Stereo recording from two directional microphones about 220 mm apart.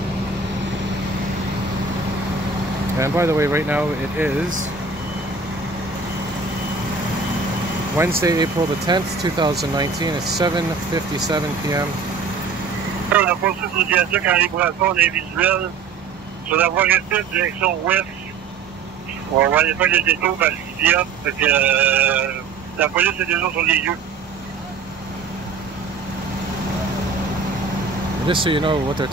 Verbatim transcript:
And by the way, right now it is Wednesday, April the tenth, two thousand nineteen. It's seven fifty-seven p m On a passé sur Diadoc en libération, on est visuel. Sur la voie restée, direction ouest. On va aller faire le détour par le Sidiop. Fait que euh, la police est déjà sur les lieux. Just so you know what they're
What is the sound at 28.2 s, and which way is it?
Speech, 25° right (ahead or behind).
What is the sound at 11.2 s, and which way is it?
Speech, 15° right (ahead or behind).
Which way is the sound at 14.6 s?
10° right (ahead or behind).